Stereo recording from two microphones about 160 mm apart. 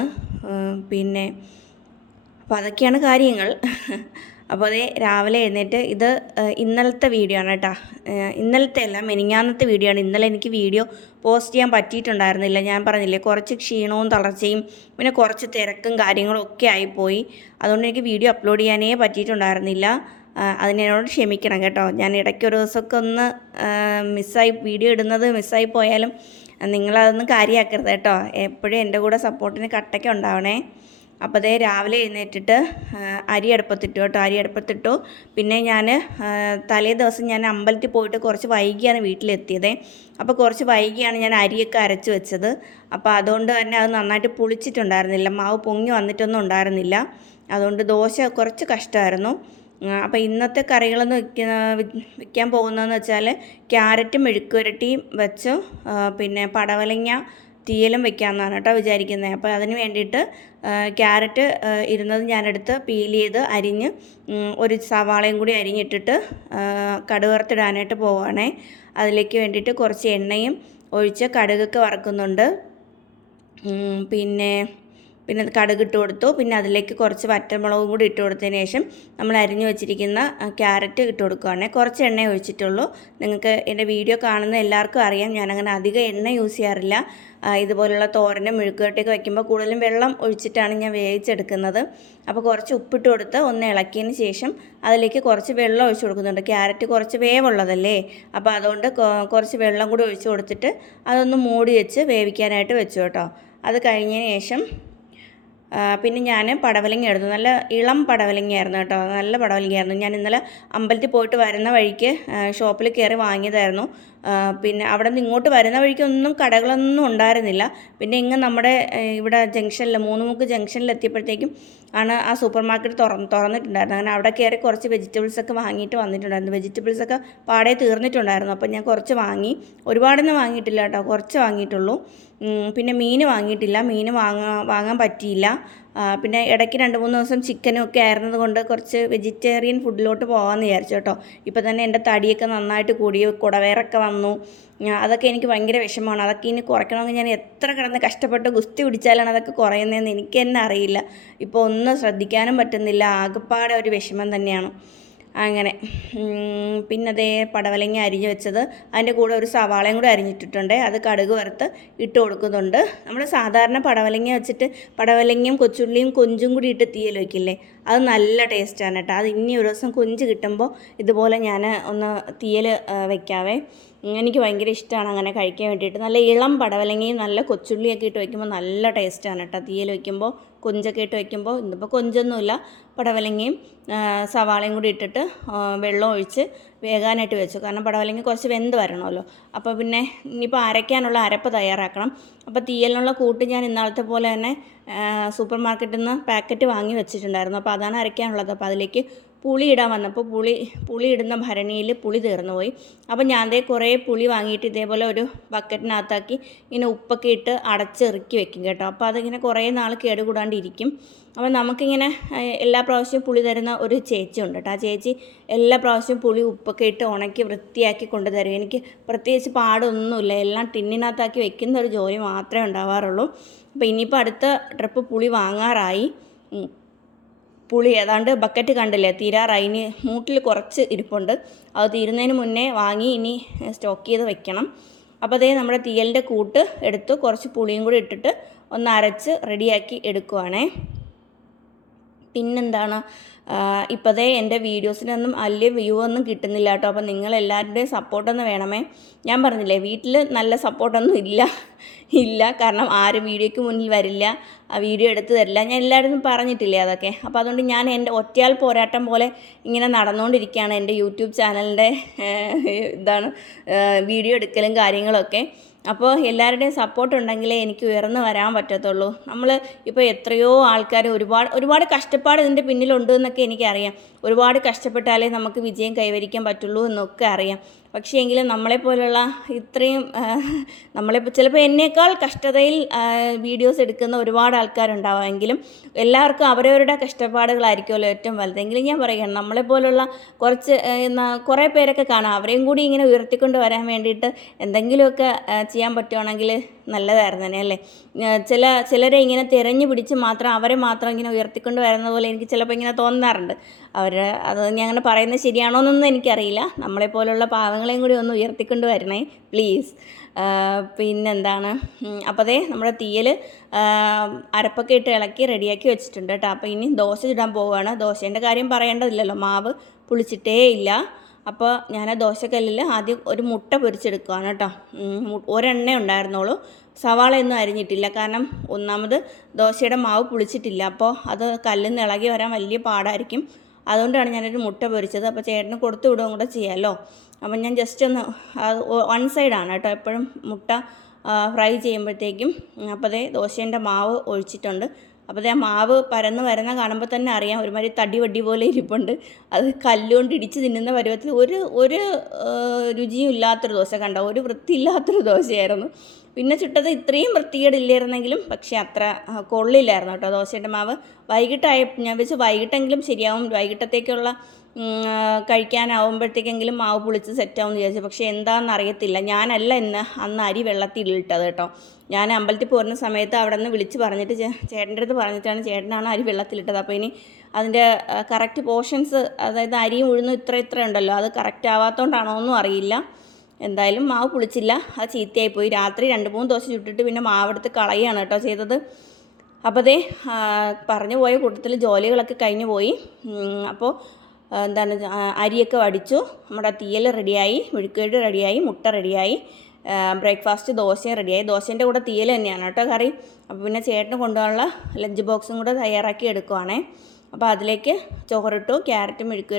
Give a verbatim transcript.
പിന്നെ അപ്പോൾ അതൊക്കെയാണ് കാര്യങ്ങൾ. അപ്പോൾ അതേ രാവിലെ എഴുന്നേറ്റ് ഇത് ഇന്നലത്തെ വീഡിയോ ആണ് കേട്ടോ. ഇന്നലത്തെ അല്ല, മെനിഞ്ഞാന്നത്തെ വീഡിയോ ആണ്. ഇന്നലെ എനിക്ക് വീഡിയോ പോസ്റ്റ് ചെയ്യാൻ പറ്റിയിട്ടുണ്ടായിരുന്നില്ല. ഞാൻ പറഞ്ഞില്ലേ, കുറച്ച് ക്ഷീണവും തളർച്ചയും പിന്നെ കുറച്ച് തിരക്കും കാര്യങ്ങളും ഒക്കെ ആയിപ്പോയി. അതുകൊണ്ട് എനിക്ക് വീഡിയോ അപ്ലോഡ് ചെയ്യാനേ പറ്റിയിട്ടുണ്ടായിരുന്നില്ല. അതിനോട് ക്ഷമിക്കണം കേട്ടോ. ഞാൻ ഇടയ്ക്ക് ഒരു ദിവസമൊക്കെ ഒന്ന് മിസ്സായി വീഡിയോ ഇടുന്നത് മിസ്സായി പോയാലും നിങ്ങളതൊന്നും കാര്യമാക്കരുത് കേട്ടോ. എപ്പോഴും എൻ്റെ കൂടെ സപ്പോർട്ടിന് കട്ടയ്ക്ക് ഉണ്ടാവണേ. അപ്പോൾ അതേ രാവിലെ എഴുന്നേറ്റിട്ട് അരി അടുപ്പത്തിട്ടു കേട്ടോ. അരി അടുപ്പത്തിട്ടു. പിന്നെ ഞാൻ തലേ ദിവസം ഞാൻ അമ്പലത്തിൽ പോയിട്ട് കുറച്ച് വൈകിയാണ് വീട്ടിലെത്തിയത്. അപ്പോൾ കുറച്ച് വൈകിയാണ് ഞാൻ അരിയൊക്കെ അരച്ച് വെച്ചത്. അപ്പോൾ അതുകൊണ്ട് തന്നെ അത് നന്നായിട്ട് പുളിച്ചിട്ടുണ്ടായിരുന്നില്ല, മാവ് പൊങ്ങി വന്നിട്ടൊന്നും ഉണ്ടായിരുന്നില്ല. അതുകൊണ്ട് ദോശ കുറച്ച് കഷ്ടമായിരുന്നു. അപ്പോൾ ഇന്നത്തെ കറികളെന്ന് വയ്ക്കുന്ന വയ്ക്കാൻ പോകുന്നതെന്ന് വെച്ചാൽ ക്യാരറ്റും മെഴുക്കുവരട്ടിയും വെച്ചു, പിന്നെ പടവലങ്ങ തീയലും വെക്കാമെന്നാണ് കേട്ടോ വിചാരിക്കുന്നത്. അപ്പോൾ അതിന് വേണ്ടിയിട്ട് ക്യാരറ്റ് ഇരുന്നത് ഞാനെടുത്ത് പീൽ ചെയ്ത് അരിഞ്ഞ് ഒരു സവാളയും കൂടി അരിഞ്ഞിട്ടിട്ട് കടുക് വറുത്തിടാനായിട്ട് പോവുകയാണേ. അതിലേക്ക് വേണ്ടിയിട്ട് കുറച്ച് എണ്ണയും ഒഴിച്ച് കടുകൊക്കെ വറുക്കുന്നുണ്ട്. പിന്നെ പിന്നെ കടുക് ഇട്ട് കൊടുത്തു. പിന്നെ അതിലേക്ക് കുറച്ച് വറ്റൽമുളകും കൂടി ഇട്ട് കൊടുത്തതിന് ശേഷം നമ്മൾ അരിഞ്ഞു വെച്ചിരിക്കുന്ന ക്യാരറ്റ് ഇട്ട് കൊടുക്കുകയാണെ. കുറച്ച് എണ്ണ ഒഴിച്ചിട്ടുള്ളൂ. നിങ്ങൾക്ക് എൻ്റെ വീഡിയോ കാണുന്ന എല്ലാവർക്കും അറിയാം, ഞാനങ്ങനെ അധികം എണ്ണ യൂസ് ചെയ്യാറില്ല. ഇതുപോലുള്ള തോരനും മെഴുക്കുവരട്ടിയൊക്കെ വയ്ക്കുമ്പോൾ കൂടുതലും വെള്ളം ഒഴിച്ചിട്ടാണ് ഞാൻ വേവിച്ചെടുക്കുന്നത്. അപ്പോൾ കുറച്ച് ഉപ്പിട്ട് കൊടുത്ത് ഒന്ന് ഇളക്കിയതിന് ശേഷം അതിലേക്ക് കുറച്ച് വെള്ളം ഒഴിച്ച് കൊടുക്കുന്നുണ്ട്. ക്യാരറ്റ് കുറച്ച് വേവുള്ളതല്ലേ, അപ്പോൾ അതുകൊണ്ട് കുറച്ച് വെള്ളം കൂടി ഒഴിച്ച് കൊടുത്തിട്ട് അതൊന്ന് മൂടി വെച്ച് വേവിക്കാനായിട്ട് വെച്ചു കേട്ടോ. അത് കഴിഞ്ഞതിന് ശേഷം പിന്നെ ഞാൻ പടവലങ്ങ എടുത്തു. നല്ല ഇളം പടവലങ്ങയായിരുന്നു കേട്ടോ, നല്ല പടവലങ്ങയായിരുന്നു. ഞാൻ ഇന്നലെ അമ്പലത്തിൽ പോയിട്ട് വരുന്ന വഴിക്ക് ഷോപ്പിൽ കയറി വാങ്ങിയതായിരുന്നു. പിന്നെ അവിടെ നിന്ന് ഇങ്ങോട്ട് വരുന്ന വഴിക്കൊന്നും കടകളൊന്നും ഉണ്ടായിരുന്നില്ല. പിന്നെ ഇങ്ങ് നമ്മുടെ ഇവിടെ ജംഗ്ഷനിൽ മൂന്നുമുക്ക് ജംഗ്ഷനിൽ എത്തിയപ്പോഴത്തേക്കും ആണ് ആ സൂപ്പർ മാർക്കറ്റ് തുറന്ന് തുറന്നിട്ടുണ്ടായിരുന്നു. അങ്ങനെ അവിടെ കയറി കുറച്ച് വെജിറ്റബിൾസൊക്കെ വാങ്ങിയിട്ട് വന്നിട്ടുണ്ടായിരുന്നു. വെജിറ്റബിൾസൊക്കെ പാടെ തീർന്നിട്ടുണ്ടായിരുന്നു. അപ്പോൾ ഞാൻ കുറച്ച് വാങ്ങി, ഒരുപാടൊന്നും വാങ്ങിയിട്ടില്ല കേട്ടോ, കുറച്ച് വാങ്ങിയിട്ടുള്ളൂ. പിന്നെ മീൻ വാങ്ങിയിട്ടില്ല, മീൻ വാങ്ങാൻ വാങ്ങാൻ പറ്റിയില്ല. പിന്നെ ഇടയ്ക്ക് രണ്ട് മൂന്ന് ദിവസം ചിക്കനും ഒക്കെ ആയിരുന്നത് കൊണ്ട് കുറച്ച് വെജിറ്റേറിയൻ ഫുഡിലോട്ട് പോകാമെന്ന് വിചാരിച്ചു കേട്ടോ. ഇപ്പോൾ തന്നെ എൻ്റെ തടിയൊക്കെ നന്നായിട്ട് കൂടി, കുടവേറൊക്കെ വന്നു. അതൊക്കെ എനിക്ക് ഭയങ്കര വിഷമമാണ്. അതൊക്കെ ഇനി കുറയ്ക്കണമെങ്കിൽ ഞാൻ എത്ര കിടന്ന് കഷ്ടപ്പെട്ട് ഗുസ്തി പിടിച്ചാലാണ് അതൊക്കെ കുറയുന്നതെന്ന് എനിക്ക് തന്നെ അറിയില്ല. ഇപ്പോൾ ഒന്നും ശ്രദ്ധിക്കാനും പറ്റുന്നില്ല, ആകെപ്പാടെ ഒരു വിഷമം തന്നെയാണ്. അങ്ങനെ പിന്നെ അതേ പടവലങ്ങ അരിഞ്ഞ് വെച്ചത്, അതിൻ്റെ കൂടെ ഒരു സവാളയും കൂടെ അരിഞ്ഞിട്ടിട്ടുണ്ട്. അത് കടുക് വറുത്ത് ഇട്ട് കൊടുക്കുന്നുണ്ട്. നമ്മൾ സാധാരണ പടവലങ്ങ വെച്ചിട്ട് പടവലങ്ങയും കൊച്ചുള്ളിയും കൊഞ്ചും കൂടി ഇട്ട് തീയൽ വയ്ക്കില്ലേ, അത് നല്ല ടേസ്റ്റാണ് കേട്ടോ. അത് ഇനി ഒരു ദിവസം കൊഞ്ച് കിട്ടുമ്പോൾ ഇതുപോലെ ഞാൻ ഒന്ന് തീയൽ വയ്ക്കാവേ. എനിക്ക് ഭയങ്കര ഇഷ്ടമാണ് അങ്ങനെ കഴിക്കാൻ വേണ്ടിയിട്ട്. നല്ല ഇളം പടവലങ്ങയും നല്ല കൊച്ചുള്ളിയൊക്കെ ഇട്ട് വയ്ക്കുമ്പോൾ നല്ല ടേസ്റ്റാണ് കേട്ടോ. തീയൽ വയ്ക്കുമ്പോൾ കൊഞ്ചൊക്കെ ഇട്ട് വയ്ക്കുമ്പോൾ, ഇന്നിപ്പോൾ കൊഞ്ചൊന്നുമില്ല, പടവലങ്ങയും സവാളയും കൂടി ഇട്ടിട്ട് വെള്ളം ഒഴിച്ച് വേകാനായിട്ട് വെച്ചു. കാരണം പടവലങ്ങ കുറച്ച് വെന്ത് വരണമല്ലോ. അപ്പോൾ പിന്നെ ഇനിയിപ്പോൾ അരയ്ക്കാനുള്ള അരപ്പ് തയ്യാറാക്കണം. അപ്പോൾ തീയലിനുള്ള കൂട്ട് ഞാൻ ഇന്നാളത്തെ പോലെ തന്നെ സൂപ്പർ മാർക്കറ്റിൽ നിന്ന് പാക്കറ്റ് വാങ്ങി വെച്ചിട്ടുണ്ടായിരുന്നു. അപ്പോൾ അതാണ് അരയ്ക്കാനുള്ളത്. അപ്പോൾ അതിലേക്ക് പുളി ഇടാൻ വന്നപ്പോൾ പുളി പുളി ഇടുന്ന ഭരണിയിൽ പുളി തീർന്നു പോയി. അപ്പോൾ ഞാൻ ദേ കുറേ പുളി വാങ്ങിയിട്ട് ഇതേപോലെ ഒരു ബക്കറ്റിനകത്താക്കി ഇങ്ങനെ ഉപ്പൊക്കെ ഇട്ട് അടച്ചിറക്കി വെക്കും കേട്ടോ. അപ്പോൾ അതിങ്ങനെ കുറേ നാൾ കേടുകൂടാണ്ടിരിക്കും. അപ്പോൾ നമുക്കിങ്ങനെ എല്ലാ പ്രാവശ്യവും പുളി തരുന്ന ഒരു ചേച്ചി ഉണ്ട് കേട്ടോ. ആ ചേച്ചി എല്ലാ പ്രാവശ്യവും പുളി ഉപ്പൊക്കെ ഇട്ട് ഉണക്കി വൃത്തിയാക്കി കൊണ്ടുതരും. എനിക്ക് പ്രത്യേകിച്ച് പാടൊന്നുമില്ല, എല്ലാം ടിന്നിനകത്താക്കി വെക്കുന്ന ഒരു ജോലി മാത്രമേ ഉണ്ടാവാറുള്ളൂ. അപ്പോൾ ഇനിയിപ്പോൾ അടുത്ത ട്രിപ്പ് പുളി വാങ്ങാറായി. പുളി ഏതാണ്ട് ബക്കറ്റ് കണ്ടില്ലേ തീരാറായി. ഇനി മൂട്ടിൽ കുറച്ച് ഇരിപ്പുണ്ട്, അത് തീരുന്നതിന് മുന്നേ വാങ്ങി ഇനി സ്റ്റോക്ക് ചെയ്ത് വെക്കണം. അപ്പോൾ അതേ നമ്മുടെ തീയലിൻ്റെ കൂട്ട് എടുത്ത് കുറച്ച് പുളിയും കൂടി ഇട്ടിട്ട് ഒന്ന് അരച്ച് റെഡിയാക്കി എടുക്കുവാണേ. പിന്നെന്താണ്, ഇപ്പോഴത്തെ എൻ്റെ വീഡിയോസിനൊന്നും വലിയ വ്യൂ ഒന്നും കിട്ടുന്നില്ല കേട്ടോ. അപ്പോൾ നിങ്ങളെല്ലാവരുടെയും സപ്പോർട്ടൊന്ന് വേണമേ. ഞാൻ പറഞ്ഞില്ലേ വീട്ടിൽ നല്ല സപ്പോർട്ടൊന്നും ഇല്ല ഇല്ല കാരണം ആരും വീഡിയോയ്ക്ക് മുന്നിൽ വരില്ല, ആ വീഡിയോ എടുത്ത് തരില്ല. ഞാൻ എല്ലാവരും പറഞ്ഞിട്ടില്ലേ അതൊക്കെ. അപ്പോൾ അതുകൊണ്ട് ഞാൻ എൻ്റെ ഒറ്റയാൾ പോരാട്ടം പോലെ ഇങ്ങനെ നടന്നുകൊണ്ടിരിക്കുകയാണ് എൻ്റെ യൂട്യൂബ് ചാനലിൻ്റെ ഇതാണ് വീഡിയോ എടുക്കലും കാര്യങ്ങളൊക്കെ. അപ്പോൾ എല്ലാവരുടെയും സപ്പോർട്ട് ഉണ്ടെങ്കിലേ എനിക്ക് ഉയർന്നു വരാൻ പറ്റത്തുള്ളൂ. നമ്മൾ ഇപ്പോൾ എത്രയോ ആൾക്കാർ ഒരുപാട് ഒരുപാട് കഷ്ടപ്പാട് ഇതിൻ്റെ പിന്നിലുണ്ട് എന്നൊക്കെ എനിക്കറിയാം. ഒരുപാട് കഷ്ടപ്പെട്ടാലേ നമുക്ക് വിജയം കൈവരിക്കാൻ പറ്റുള്ളൂ എന്നൊക്കെ അറിയാം. പക്ഷേ എങ്കിലും നമ്മളെപ്പോലുള്ള ഇത്രയും നമ്മളെ ചിലപ്പോൾ എന്നേക്കാൾ കഷ്ടതയിൽ വീഡിയോസ് എടുക്കുന്ന ഒരുപാട് ആൾക്കാരുണ്ടാവാമെങ്കിലും എല്ലാവർക്കും അവരവരുടെ കഷ്ടപ്പാടുകളായിരിക്കുമല്ലോ ഏറ്റവും വലുതെങ്കിലും ഞാൻ പറയുകയാണ്, നമ്മളെപ്പോലുള്ള കുറച്ച് കുറേ പേരൊക്കെ കാണാം. അവരെയും കൂടി ഇങ്ങനെ ഉയർത്തിക്കൊണ്ട് വരാൻ വേണ്ടിയിട്ട് എന്തെങ്കിലുമൊക്കെ ചെയ്യാൻ പറ്റുവാണെങ്കിൽ നല്ലതായിരുന്നു തന്നെ അല്ലേ. ചില ചിലരെ ഇങ്ങനെ തിരഞ്ഞു പിടിച്ച് മാത്രം അവരെ മാത്രം ഇങ്ങനെ ഉയർത്തിക്കൊണ്ട് വരുന്ന പോലെ എനിക്ക് ചിലപ്പോൾ ഇങ്ങനെ തോന്നാറുണ്ട്. അവർ അത് ഞാൻ അങ്ങനെ പറയുന്നത് ശരിയാണോ എന്നൊന്നും എനിക്കറിയില്ല. നമ്മളെപ്പോലുള്ള പാവങ്ങളെയും കൂടി ഒന്ന് ഉയർത്തിക്കൊണ്ട് വരണേ പ്ലീസ്. പിന്നെന്താണ്, അപ്പോൾ അതേ നമ്മുടെ തീയൽ അരപ്പൊക്കെ ഇട്ട് ഇളക്കി റെഡിയാക്കി വെച്ചിട്ടുണ്ട് കേട്ടോ. അപ്പോൾ ഇനി ദോശ ചുടാൻ പോവുകയാണ്. ദോശേൻ്റെ കാര്യം പറയേണ്ടതില്ലല്ലോ, മാവ് പുളിച്ചിട്ടേ ഇല്ല. അപ്പോൾ ഞാൻ ദോശക്കല്ലിൽ ആദ്യം ഒരു മുട്ട പൊരിച്ചെടുക്കുകയാണ് കേട്ടോ. ഒരെണ്ണേ ഉണ്ടായിരുന്നുള്ളൂ, സവാളയൊന്നും അരിഞ്ഞിട്ടില്ല. കാരണം ഒന്നാമത് ദോശയുടെ മാവ് പുളിച്ചിട്ടില്ല, അപ്പോൾ അത് കല്ലിൽ നിന്ന് ഇളകി വരാൻ വലിയ പാടായിരിക്കും. അതുകൊണ്ടാണ് ഞാനൊരു മുട്ട പൊരിച്ചത്. അപ്പോൾ ചേട്ടന് കൊടുത്തു വിടുകയും കൂടെ ചെയ്യാമല്ലോ. അപ്പം ഞാൻ ജസ്റ്റ് ഒന്ന് അത് വൺ സൈഡാണ് കേട്ടോ എപ്പോഴും മുട്ട ഫ്രൈ ചെയ്യുമ്പോഴത്തേക്കും. അപ്പോൾ അതേ ദോശേൻ്റെ മാവ് ഒഴിച്ചിട്ടുണ്ട്. അപ്പോൾ ആ മാവ് പരന്ന് വരുന്ന കാണുമ്പോൾ തന്നെ അറിയാം ഒരുമാതിരി തടി വടി പോലെ ഇരിപ്പുണ്ട്. അത് കല്ലുകൊണ്ട് ഇടിച്ച് തിന്നുന്ന പരുവത്തിൽ ഒരു ഒരു രുചിയും ഇല്ലാത്തൊരു ദോശ കണ്ട, ഒരു വൃത്തിയില്ലാത്തൊരു ദോശയായിരുന്നു. പിന്നെ ചുട്ടത് ഇത്രയും വൃത്തികേടില്ലായിരുന്നെങ്കിലും പക്ഷേ അത്ര കൊള്ളില്ലായിരുന്നു കേട്ടോ ദോശയുടെ മാവ്. വൈകിട്ടായ ഞാൻ വെച്ച് വൈകിട്ടെങ്കിലും ശരിയാവും, വൈകിട്ടത്തേക്കുള്ള കഴിക്കാനാവുമ്പോഴത്തേക്കെങ്കിലും മാവ് പുളിച്ച് സെറ്റാവും എന്ന് വിചാരിച്ചു. പക്ഷേ എന്താണെന്ന് അറിയത്തില്ല. ഞാനല്ല ഇന്ന് അന്ന് അരി വെള്ളത്തിലിട്ടത് കേട്ടോ. ഞാൻ അമ്പലത്തിൽ പോരുന്ന സമയത്ത് അവിടെ നിന്ന് വിളിച്ച് പറഞ്ഞിട്ട് ചേട്ടൻ്റെ അടുത്ത് പറഞ്ഞിട്ടാണ് ചേട്ടനാണ് അരി വെള്ളത്തിലിട്ടത്. അപ്പോൾ ഇനി അതിൻ്റെ കറക്റ്റ് പോർഷൻസ്, അതായത് അരിയും ഉഴുന്നും ഇത്ര ഇത്ര ഉണ്ടല്ലോ, അത് കറക്റ്റ് ആവാത്തതുകൊണ്ടാണോ ഒന്നും അറിയില്ല. എന്തായാലും മാവ് പുളിച്ചില്ല, അത് ചീത്തയായിപ്പോയി. രാത്രി രണ്ട് മൂന്ന് ദോശ ചുട്ടിട്ട് പിന്നെ മാവെടുത്ത് കളയുകയാണ് കേട്ടോ ചെയ്തത്. അപ്പോൾ അതേ പറഞ്ഞു പോയ കൂട്ടത്തിൽ ജോലികളൊക്കെ കഴിഞ്ഞു പോയി. അപ്പോൾ എന്താണ് അരിയൊക്കെ വടിച്ചു, നമ്മുടെ തീയൽ റെഡിയായി, മെഴുക്കുവരട്ടി റെഡിയായി, മുട്ട റെഡിയായി, ബ്രേക്ക്ഫാസ്റ്റ് ദോശയും റെഡിയായി. ദോശേൻ്റെ കൂടെ തീയൽ തന്നെയാണ് കേട്ടോ കറി. അപ്പോൾ പിന്നെ ചേട്ടന് കൊണ്ടുപോകാനുള്ള ലഞ്ച് ബോക്സും കൂടെ തയ്യാറാക്കി എടുക്കുവാണേ. അപ്പോൾ അതിലേക്ക് ചോറിട്ടു, ക്യാരറ്റും മെഴുക്ക്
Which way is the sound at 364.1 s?
35° left (ahead or behind).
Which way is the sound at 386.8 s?
35° left (ahead or behind).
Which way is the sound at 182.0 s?
35° left (ahead or behind).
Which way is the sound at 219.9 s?
30° left (ahead or behind).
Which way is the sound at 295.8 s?
35° left (ahead or behind).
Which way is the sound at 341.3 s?
40° left (ahead or behind).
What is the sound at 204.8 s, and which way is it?
A woman's voice, 40° left (ahead or behind).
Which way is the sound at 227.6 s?
45° left (ahead or behind).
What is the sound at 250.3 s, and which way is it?
A woman's voice, 40° left (ahead or behind).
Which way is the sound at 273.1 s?
35° left (ahead or behind).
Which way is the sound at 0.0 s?
55° left (ahead or behind).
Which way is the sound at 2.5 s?
60° left (ahead or behind).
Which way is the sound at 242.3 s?
35° left (ahead or behind).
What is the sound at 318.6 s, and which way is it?
A woman's voice, 40° left (ahead or behind).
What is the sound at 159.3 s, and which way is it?
A woman's voice, 55° left (ahead or behind).